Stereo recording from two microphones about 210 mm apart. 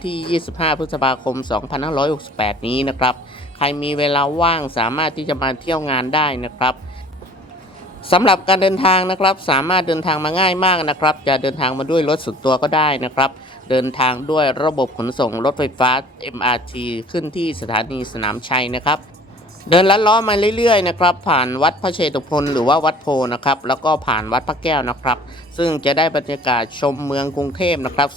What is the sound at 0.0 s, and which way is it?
A woman's voice, 25° left (ahead or behind).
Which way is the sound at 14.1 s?
25° left (ahead or behind).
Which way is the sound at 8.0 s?
25° left (ahead or behind).